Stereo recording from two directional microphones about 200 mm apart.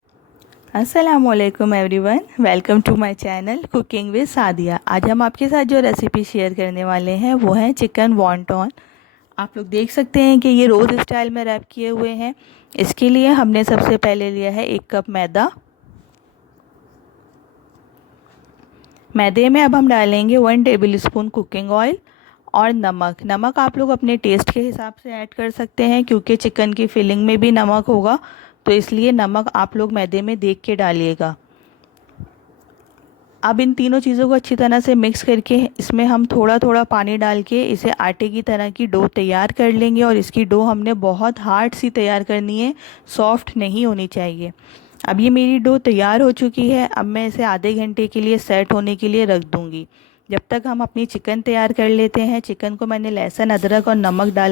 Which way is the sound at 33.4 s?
40° left (ahead or behind).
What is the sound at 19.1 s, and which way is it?
Speech, 45° left (ahead or behind).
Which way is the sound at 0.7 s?
45° left (ahead or behind).